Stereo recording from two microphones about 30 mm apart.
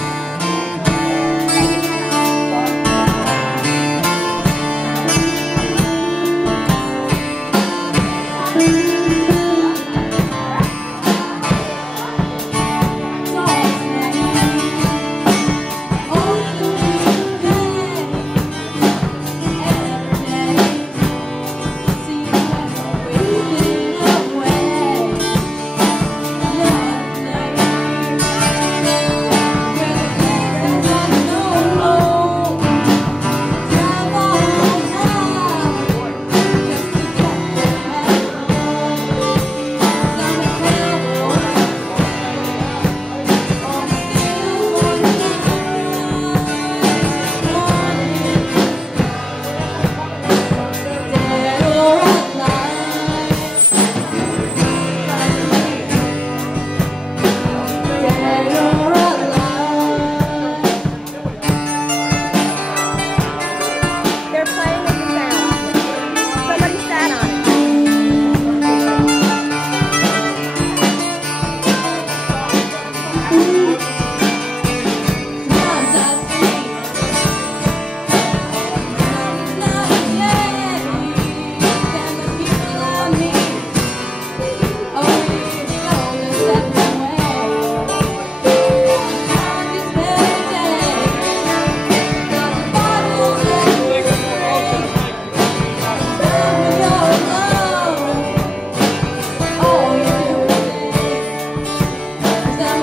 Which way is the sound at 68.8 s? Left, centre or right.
Centre.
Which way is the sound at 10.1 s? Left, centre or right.
Centre.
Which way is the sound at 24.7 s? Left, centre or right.
Centre.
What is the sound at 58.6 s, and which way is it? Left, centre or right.
Music, right.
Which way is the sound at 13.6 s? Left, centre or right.
Centre.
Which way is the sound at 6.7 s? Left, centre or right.
Centre.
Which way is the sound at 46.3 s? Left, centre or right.
Centre.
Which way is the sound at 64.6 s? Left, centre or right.
Right.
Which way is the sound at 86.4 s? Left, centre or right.
Centre.